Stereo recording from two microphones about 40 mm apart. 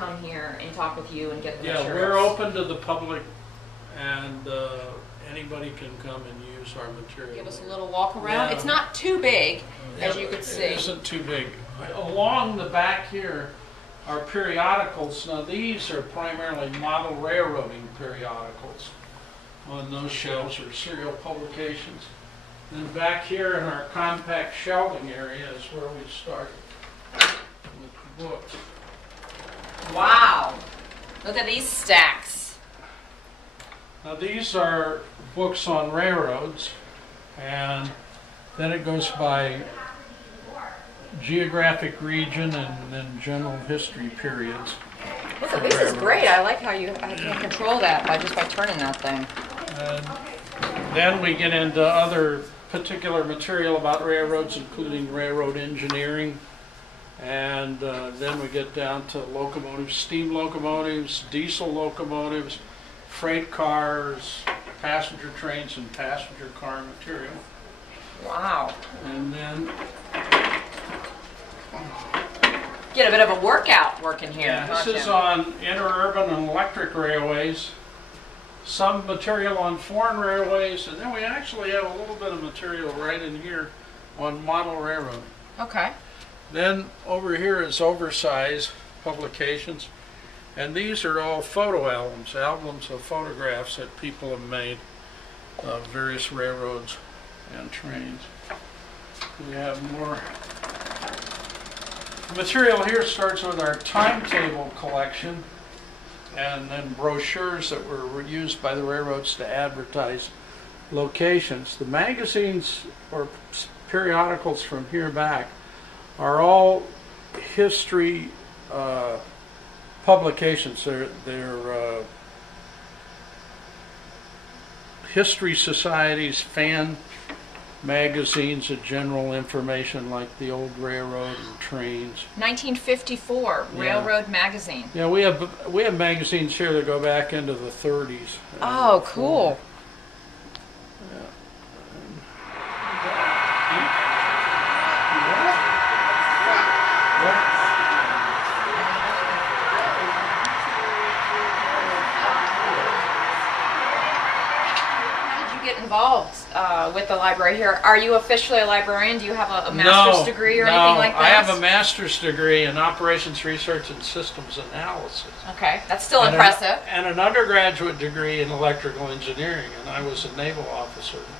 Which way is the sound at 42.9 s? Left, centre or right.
Right.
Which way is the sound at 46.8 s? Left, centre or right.
Centre.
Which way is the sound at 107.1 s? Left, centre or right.
Centre.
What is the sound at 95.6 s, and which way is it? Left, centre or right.
Speech, centre.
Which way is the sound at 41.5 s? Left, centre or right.
Right.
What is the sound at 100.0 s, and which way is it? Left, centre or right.
Engine, centre.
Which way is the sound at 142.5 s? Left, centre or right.
Centre.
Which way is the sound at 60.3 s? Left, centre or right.
Right.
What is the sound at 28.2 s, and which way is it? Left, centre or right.
A woman's voice, centre.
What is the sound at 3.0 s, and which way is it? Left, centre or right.
A woman's voice, centre.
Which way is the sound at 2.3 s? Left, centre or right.
Centre.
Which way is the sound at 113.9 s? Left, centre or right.
Right.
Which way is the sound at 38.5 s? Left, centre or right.
Right.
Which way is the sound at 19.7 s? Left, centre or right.
Centre.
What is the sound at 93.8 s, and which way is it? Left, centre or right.
Speech, centre.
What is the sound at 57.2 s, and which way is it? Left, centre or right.
Speech, right.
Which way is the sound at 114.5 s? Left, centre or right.
Right.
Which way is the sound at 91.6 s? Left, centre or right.
Centre.